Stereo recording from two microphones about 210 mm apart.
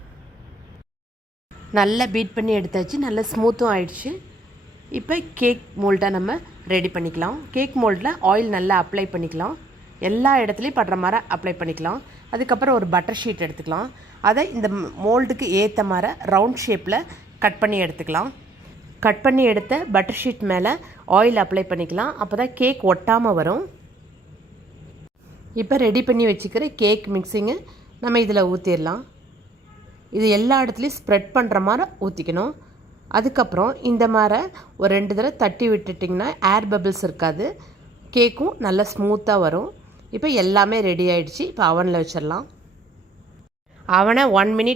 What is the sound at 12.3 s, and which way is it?
A woman's voice, 20° right (ahead or behind).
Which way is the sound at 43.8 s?
Centre (ahead or behind).